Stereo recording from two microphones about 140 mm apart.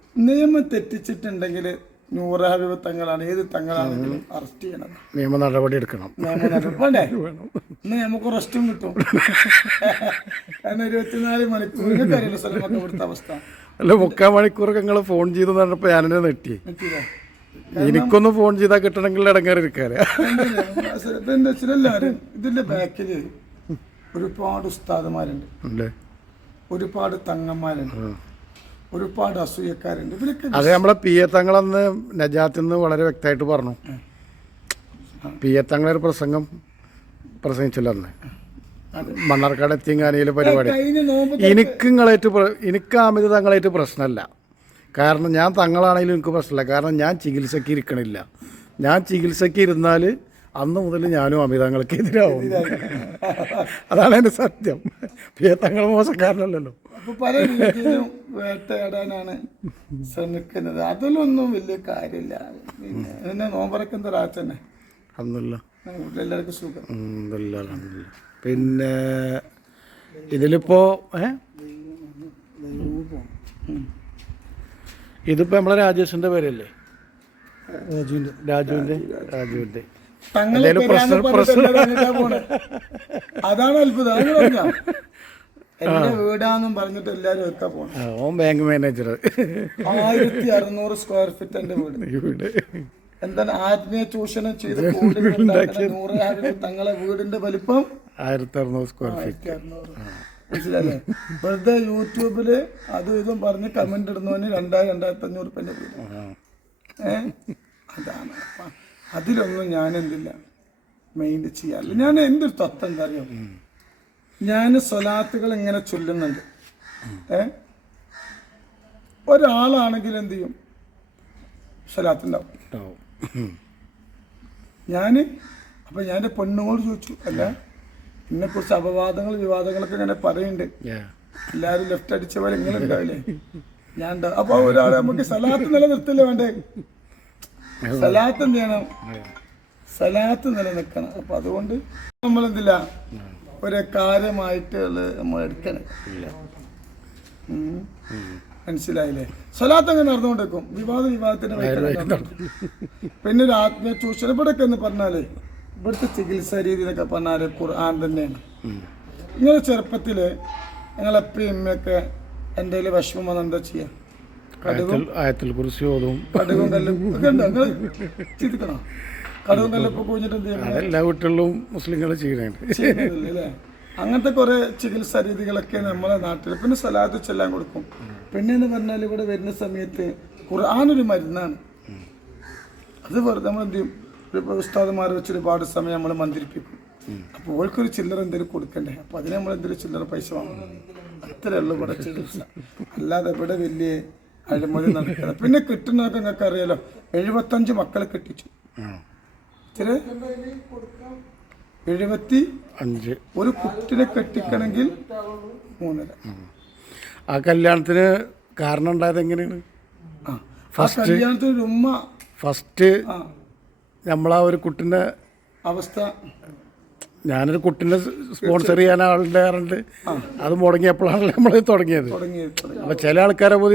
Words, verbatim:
നിയമം തെറ്റിച്ചിട്ടുണ്ടെങ്കിൽ നൂറ് ഹബീബ് തങ്ങളാണ് ഏത് തങ്ങളാണെങ്കിലും അറസ്റ്റ് ചെയ്യണം, നിയമ നടപടി എടുക്കണം. നിയമ നടപടി വേണം. ഇന്ന് നമുക്ക് റെസ്റ്റും കിട്ടും. കാരണം ഇരുപത്തിനാല് മണിക്കൂർ അറിയില്ല സ്ഥലമൊക്കെ ഇവിടുത്തെ അവസ്ഥ. അല്ല, മുക്കാൽ മണിക്കൂറൊക്കെ നിങ്ങൾ ഫോൺ ചെയ്ത് പറഞ്ഞപ്പോൾ ഞാനെന്നെ നെട്ടി. എനിക്കൊന്ന് ഫോൺ ചെയ്താൽ കിട്ടണമെങ്കിൽ ഇടങ്ങേറിയിരിക്കാറ്. എന്താ വെച്ചാൽ എല്ലാവരും ഇതിന്റെ ബാക്കിൽ ഒരുപാട് ഉസ്താദുമാരുണ്ട്, ഒരുപാട് തങ്ങന്മാരുണ്ട്, ഒരുപാട് അസൂയക്കാരുണ്ട്. ഇവരൊക്കെ അതെ നമ്മളെ പി എ തങ്ങളന്ന് നജാത്തിന്ന് വളരെ വ്യക്തമായിട്ട് പറഞ്ഞു. പി എ തങ്ങളൊരു പ്രസംഗം പ്രസംഗിച്ചില്ല അന്ന് മണ്ണാർക്കാട് എത്തിങ്ങാനയിലെ പരിപാടി. എനിക്ക് നിങ്ങളായിട്ട് എനിക്ക് ആമിത് തങ്ങളായിട്ട് പ്രശ്നമല്ല. കാരണം ഞാൻ തങ്ങളാണെങ്കിലും എനിക്ക് പ്രശ്നമില്ല. കാരണം ഞാൻ ചികിത്സയ്ക്ക് ഇരിക്കണില്ല. ഞാൻ ചികിത്സയ്ക്ക് ഇരുന്നാൽ അന്ന് മുതൽ ഞാനും അമിതങ്ങൾക്ക് എതിരാവും. അതാണ് എൻ്റെ സത്യം. പി എ തങ്ങൾ മോശക്കാരനല്ലല്ലോ. അപ്പോൾ പല രീതിയിലും വേട്ടയാടാനാണ് ശ്രമിക്കുന്നത്. അതിലൊന്നും വലിയ കാര്യമില്ല. പിന്നെ എന്നെ നോമ്പറക്കുന്ന ഒരാഴ്ച തന്നെ എല്ലാവർക്കും സുഖം. പിന്നെ ഇതിലിപ്പോൾ ഇതിപ്പോൾ നമ്മളെ രാജേഷിൻ്റെ പേരല്ലേ? രാജുവിൻ്റെ രാജുവിൻ്റെ രാജുവിൻ്റെ അതാണ് അത്ഭുതം. എന്റെ വീടാന്നും പറഞ്ഞിട്ട് എല്ലാരും വെക്കാൻ പോണം. Bank manager. ആയിരത്തി അറുന്നൂറ് സ്ക്വയർ ഫീറ്റ് എന്റെ വീട്. എന്താണ് ആത്മീയ ചൂഷണം ചെയ്ത് നൂറ് തങ്ങളെ വീടിന്റെ വലിപ്പം ആയിരത്തി അറുന്നൂറ് സ്ക്വയർ ഫീറ്റ്. മനസ്സിലല്ലേ? വെറുതെ യൂട്യൂബില് അതും ഇതും പറഞ്ഞ് കമന്റ് ഇടുന്നവന് രണ്ടായിരം രണ്ടായിരത്തി അഞ്ഞൂറ് റുപ്യന്റെ വീട്. ഏഹ് അതാണ്. അതിലൊന്നും ഞാൻ എന്തില്ല മെയിൻ ചെയ്യാറില്ല. ഞാൻ എൻ്റെ ഒരു തത്വം എന്താ അറിയോ, ഞാൻ സ്വലാത്തുകൾ ഇങ്ങനെ ചൊല്ലുന്നുണ്ട്. ഏ ഒരാളാണെങ്കിൽ എന്ത് ചെയ്യും, സ്വലാത്തുണ്ടാവും. ഞാൻ അപ്പം ഞാൻ എൻ്റെ പെണ്ണുങ്ങളോട് ചോദിച്ചു, അല്ല എന്നെക്കുറിച്ച് അപവാദങ്ങൾ വിവാദങ്ങളൊക്കെ ഇങ്ങനെ പറയുന്നുണ്ട്, എല്ലാവരും ലെഫ്റ്റ് അടിച്ചവരെ ഇങ്ങനെ ഉണ്ടാവില്ലേ, ഞാൻ ഉണ്ടാവും. അപ്പോൾ ഒരാൾ നമുക്ക് സലാത്ത് നിലനിർത്തില്ല വേണ്ടേ? സലാത്ത് എന്ത് ചെയ്യണം? സലാത്ത് നിലനിൽക്കണം. അപ്പം അതുകൊണ്ട് നമ്മളെന്തില്ല ഒരു കാര്യമായിട്ടുള്ള നമ്മൾ എടുക്കണം. മനസ്സിലായില്ലേ? സ്വലാത്ത് അങ്ങനെ നടന്നുകൊണ്ടിരിക്കും, വിവാദ വിവാദത്തിന്റെ പിന്നെ ഒരു ആത്മീയ ചൂഷണം. ഇവിടെയൊക്കെ എന്ന് പറഞ്ഞാല് ഇവിടുത്തെ ചികിത്സാ രീതി എന്നൊക്കെ പറഞ്ഞാല് ഖുർആൻ തന്നെയാണ്. നിങ്ങൾ ചെറുപ്പത്തില് ഞങ്ങളെപ്പോഴും ഇമ്മയൊക്കെ എന്തെങ്കിലും വിഷമം വന്ന് എന്താ ചെയ്യാ? കടുകും കടുകും കല്ലും ഒക്കെ ഉണ്ടോ? നിങ്ങൾ ചിന്തിക്കണോ? കടുകും കല്ലൊക്കെ കുഞ്ഞിട്ട് എന്ത് ചെയ്യണം? എല്ലാ വീട്ടിലും മുസ്ലിങ്ങൾ ചെയ്യുന്നില്ലേ? അങ്ങനത്തെ കുറെ ചികിത്സാ രീതികളൊക്കെ നമ്മളെ നാട്ടിൽ. പിന്നെ സലാത്ത് ചെല്ലാൻ കൊടുക്കും. പിന്നെ എന്ന് പറഞ്ഞാൽ ഇവിടെ വരുന്ന സമയത്ത് ഖുർആൻ ഒരു മരുന്നാണ്. അത് വെറുതെ നമ്മൾ എന്ത് ചെയ്യും, ഒരു ഉസ്താദുമാർ വെച്ച് ഒരുപാട് സമയം നമ്മൾ മന്ത്രിപ്പിക്കും. അപ്പോൾ ഓൾക്കൊരു ചില്ലറ എന്തെങ്കിലും കൊടുക്കണ്ടേ? അപ്പോൾ അതിന് നമ്മൾ എന്തെങ്കിലും ചില്ലറ പൈസ വാങ്ങണം. അത്രേ ഉള്ളൂ ഇവിടെ ചികിത്സ. അല്ലാതെ ഇവിടെ വലിയ അഴിമതി നടക്കണം. പിന്നെ കിട്ടുന്നതൊക്കെ നിങ്ങൾക്ക് അറിയാലോ, എഴുപത്തഞ്ച് മക്കളെ കെട്ടിച്ചു. എഴുപത്തി അഞ്ച് ഒരു കുട്ടിനെ കെട്ടിക്കണമെങ്കിൽ മൂന്നര. ആ കല്യാണത്തിന് കാരണം ഉണ്ടായത് എങ്ങനെയാണ്? ആ കല്യാണത്തിന് ഉമ്മ ഫസ്റ്റ് നമ്മളാ ഒരു കുട്ടിൻ്റെ അവസ്ഥ, ഞാനൊരു കുട്ടിനെ സ്പോൺസർ ചെയ്യാൻ ആളുടെ അത് മുടങ്ങിയപ്പോഴാണല്ലോ നമ്മൾ തുടങ്ങിയത്. അപ്പോൾ ചില ആൾക്കാരെ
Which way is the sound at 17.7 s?
5° left (ahead or behind).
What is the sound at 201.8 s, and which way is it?
Speech, 5° left (ahead or behind).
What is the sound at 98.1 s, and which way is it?
Speech, 10° right (ahead or behind).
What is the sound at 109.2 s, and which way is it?
A man's voice, 10° left (ahead or behind).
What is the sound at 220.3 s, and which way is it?
Speech, 5° right (ahead or behind).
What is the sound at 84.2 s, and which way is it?
Speech, 5° right (ahead or behind).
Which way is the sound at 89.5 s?
5° right (ahead or behind).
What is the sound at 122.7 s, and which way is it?
Speech, 5° right (ahead or behind).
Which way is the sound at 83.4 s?
10° left (ahead or behind).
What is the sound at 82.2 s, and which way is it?
Speech, 5° right (ahead or behind).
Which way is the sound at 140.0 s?
10° left (ahead or behind).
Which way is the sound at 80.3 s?
Centre (ahead or behind).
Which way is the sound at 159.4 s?
5° left (ahead or behind).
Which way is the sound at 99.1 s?
10° left (ahead or behind).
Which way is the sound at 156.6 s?
5° left (ahead or behind).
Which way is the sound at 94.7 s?
5° right (ahead or behind).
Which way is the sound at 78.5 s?
15° right (ahead or behind).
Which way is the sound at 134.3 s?
Centre (ahead or behind).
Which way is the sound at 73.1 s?
15° left (ahead or behind).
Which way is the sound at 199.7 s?
Centre (ahead or behind).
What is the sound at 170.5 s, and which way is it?
Speech, 10° right (ahead or behind).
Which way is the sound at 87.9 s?
10° right (ahead or behind).